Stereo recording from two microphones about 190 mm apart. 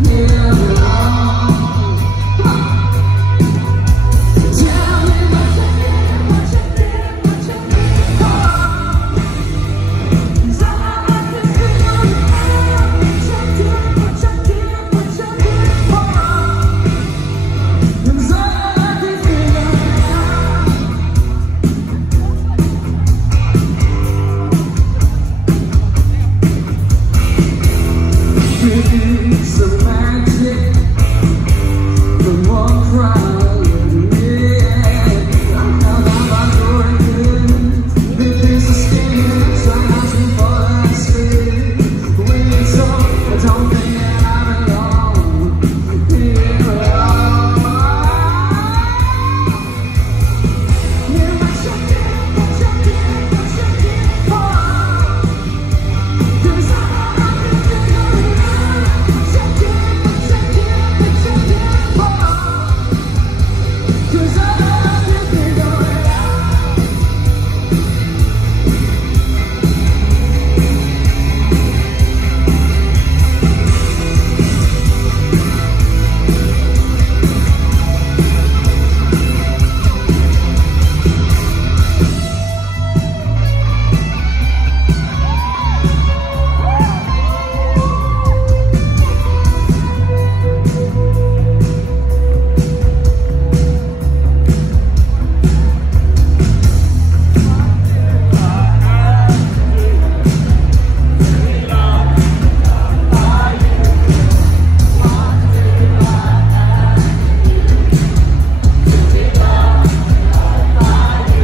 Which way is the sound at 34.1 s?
15° right (ahead or behind).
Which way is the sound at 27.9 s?
15° right (ahead or behind).